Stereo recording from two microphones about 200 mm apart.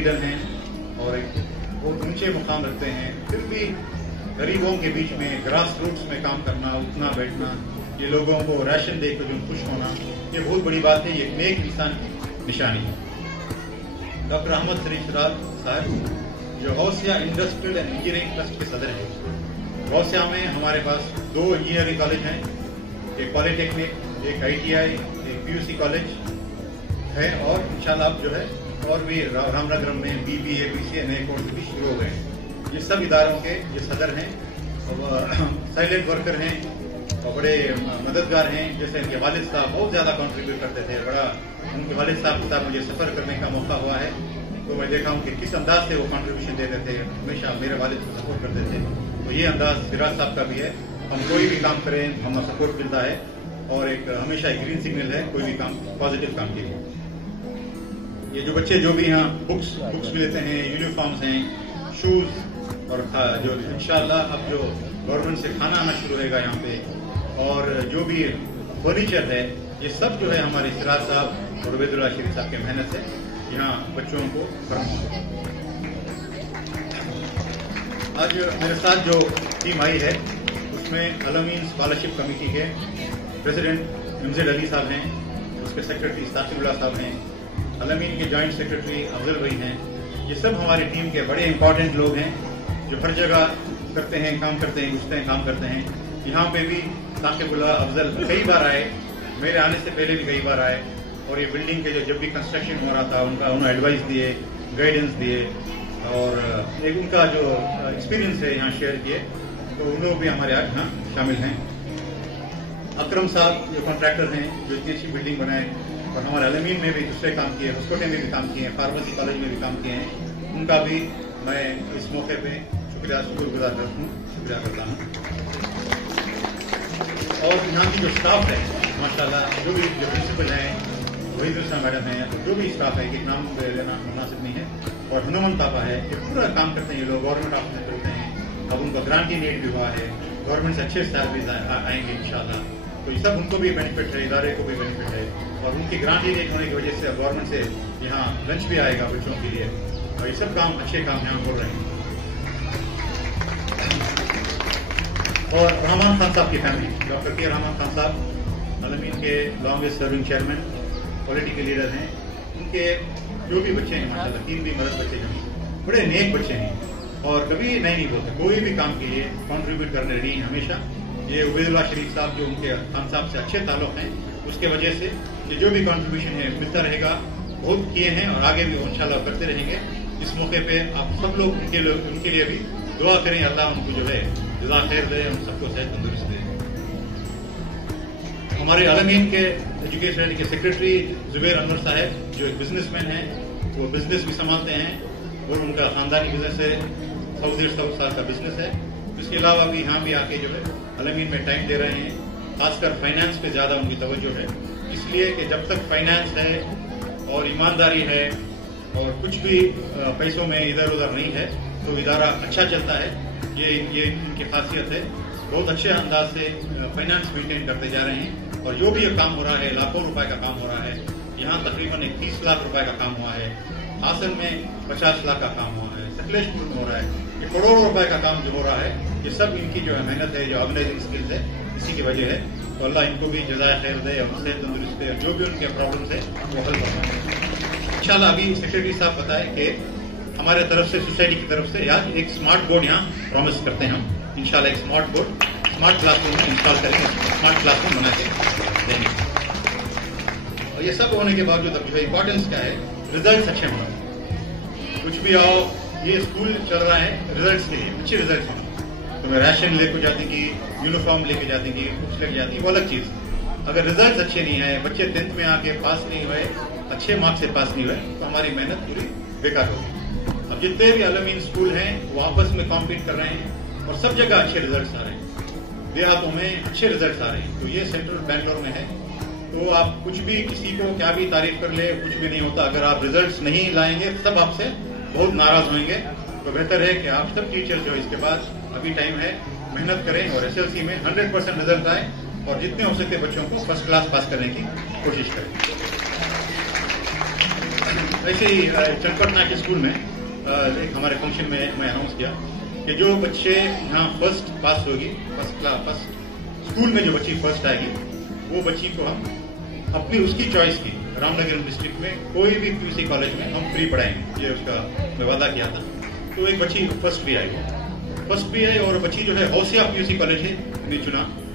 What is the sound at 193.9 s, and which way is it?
A man's voice, 50° right (ahead or behind).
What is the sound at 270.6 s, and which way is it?
Speech, 55° right (ahead or behind).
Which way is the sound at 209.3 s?
50° right (ahead or behind).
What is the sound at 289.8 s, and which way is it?
A man's voice, 50° right (ahead or behind).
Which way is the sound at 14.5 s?
55° right (ahead or behind).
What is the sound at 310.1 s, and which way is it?
A man's voice, 50° right (ahead or behind).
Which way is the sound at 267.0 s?
55° right (ahead or behind).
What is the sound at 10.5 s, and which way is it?
A man's voice, 50° right (ahead or behind).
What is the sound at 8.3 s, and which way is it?
A man's voice, 55° right (ahead or behind).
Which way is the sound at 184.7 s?
55° right (ahead or behind).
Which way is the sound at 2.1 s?
55° right (ahead or behind).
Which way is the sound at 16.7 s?
50° right (ahead or behind).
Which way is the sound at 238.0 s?
55° right (ahead or behind).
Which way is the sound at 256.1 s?
50° right (ahead or behind).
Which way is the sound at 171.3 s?
50° right (ahead or behind).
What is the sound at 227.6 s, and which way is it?
A man's voice, 50° right (ahead or behind).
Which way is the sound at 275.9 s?
55° right (ahead or behind).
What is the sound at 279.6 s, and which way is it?
A man's voice, 50° right (ahead or behind).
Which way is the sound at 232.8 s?
55° right (ahead or behind).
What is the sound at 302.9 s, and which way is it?
A man's voice, 50° right (ahead or behind).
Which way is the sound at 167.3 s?
55° right (ahead or behind).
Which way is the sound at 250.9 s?
50° right (ahead or behind).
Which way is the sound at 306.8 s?
55° right (ahead or behind).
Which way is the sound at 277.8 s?
55° right (ahead or behind).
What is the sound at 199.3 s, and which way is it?
A man's voice, 55° right (ahead or behind).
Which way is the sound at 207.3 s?
55° right (ahead or behind).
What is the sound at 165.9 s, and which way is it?
A man's voice, 50° right (ahead or behind).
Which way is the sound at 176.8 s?
55° right (ahead or behind).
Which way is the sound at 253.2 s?
50° right (ahead or behind).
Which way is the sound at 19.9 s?
55° right (ahead or behind).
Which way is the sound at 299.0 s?
55° right (ahead or behind).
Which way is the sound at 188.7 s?
50° right (ahead or behind).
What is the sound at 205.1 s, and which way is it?
A man's voice, 50° right (ahead or behind).